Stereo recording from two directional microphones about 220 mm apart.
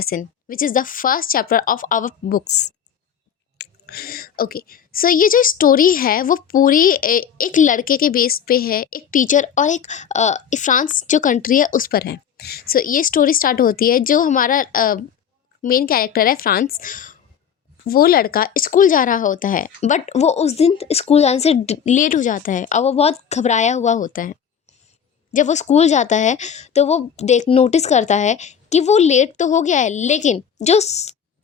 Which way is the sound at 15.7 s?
40° left (ahead or behind).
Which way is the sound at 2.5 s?
50° left (ahead or behind).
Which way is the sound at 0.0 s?
40° left (ahead or behind).